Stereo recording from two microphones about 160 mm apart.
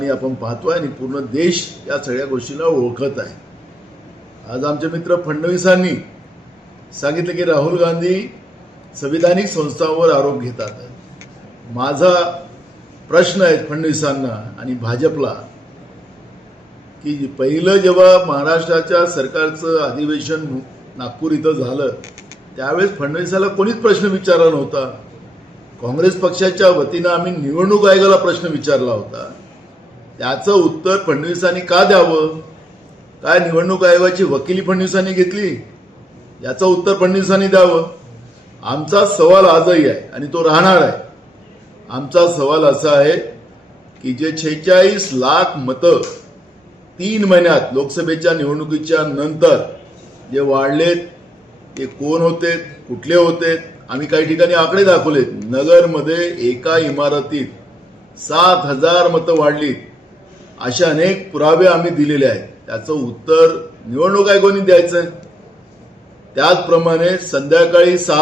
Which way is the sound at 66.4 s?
5° right (ahead or behind).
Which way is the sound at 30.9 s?
10° right (ahead or behind).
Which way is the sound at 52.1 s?
10° right (ahead or behind).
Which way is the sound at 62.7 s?
30° right (ahead or behind).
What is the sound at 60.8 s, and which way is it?
A man's voice, 5° right (ahead or behind).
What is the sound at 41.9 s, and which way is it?
A man's voice, 5° right (ahead or behind).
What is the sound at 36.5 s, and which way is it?
A man's voice, 5° right (ahead or behind).